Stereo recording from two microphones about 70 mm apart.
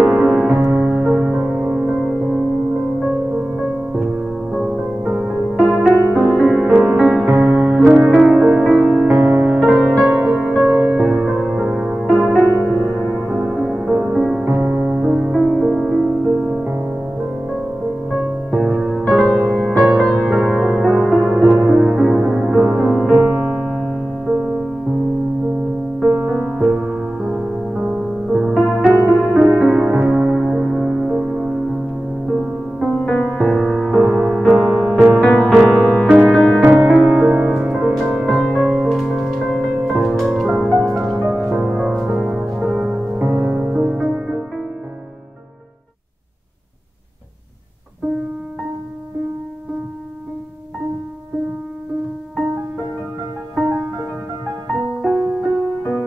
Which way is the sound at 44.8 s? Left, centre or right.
Right.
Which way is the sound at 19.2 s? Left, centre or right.
Right.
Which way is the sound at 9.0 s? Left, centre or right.
Right.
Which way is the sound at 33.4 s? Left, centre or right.
Centre.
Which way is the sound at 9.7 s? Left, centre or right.
Right.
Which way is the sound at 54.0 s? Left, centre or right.
Right.